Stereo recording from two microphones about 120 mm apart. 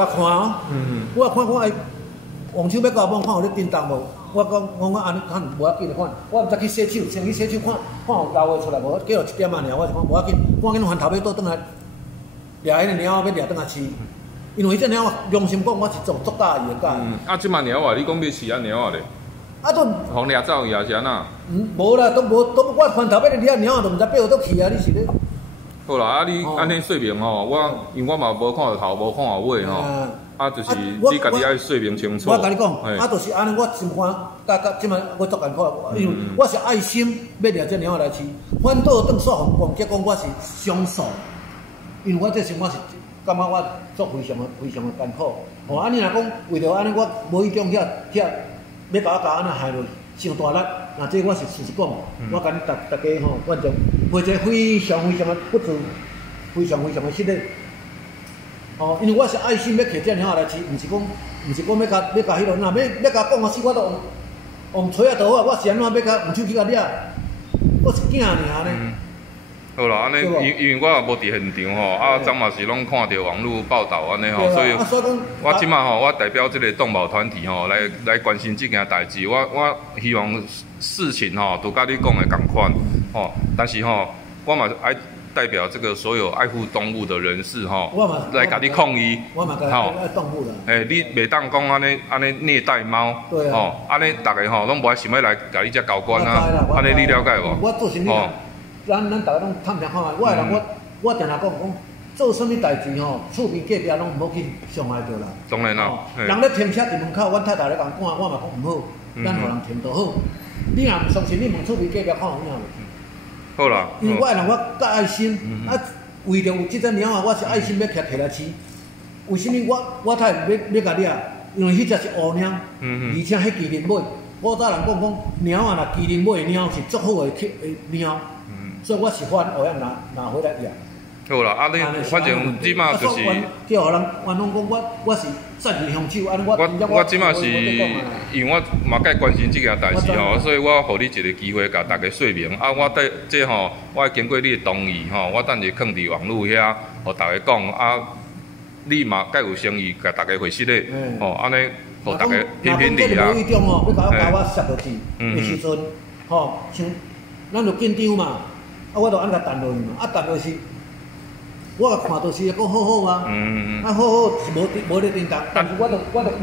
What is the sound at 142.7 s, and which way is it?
Speech, 35° right (ahead or behind).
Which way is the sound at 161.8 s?
35° right (ahead or behind).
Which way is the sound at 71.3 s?
30° right (ahead or behind).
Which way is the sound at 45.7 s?
30° right (ahead or behind).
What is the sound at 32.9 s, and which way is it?
Speech, 20° right (ahead or behind).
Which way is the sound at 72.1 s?
25° right (ahead or behind).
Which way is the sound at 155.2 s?
35° right (ahead or behind).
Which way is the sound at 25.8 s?
10° right (ahead or behind).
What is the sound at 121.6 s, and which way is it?
A man's voice, 30° right (ahead or behind).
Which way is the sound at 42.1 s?
25° right (ahead or behind).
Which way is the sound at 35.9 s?
20° right (ahead or behind).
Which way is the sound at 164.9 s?
35° right (ahead or behind).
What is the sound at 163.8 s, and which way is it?
Music, 30° right (ahead or behind).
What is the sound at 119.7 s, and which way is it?
A man's voice, 40° right (ahead or behind).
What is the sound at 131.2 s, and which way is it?
A man's voice, 30° right (ahead or behind).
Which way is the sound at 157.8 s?
35° right (ahead or behind).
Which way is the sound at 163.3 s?
45° right (ahead or behind).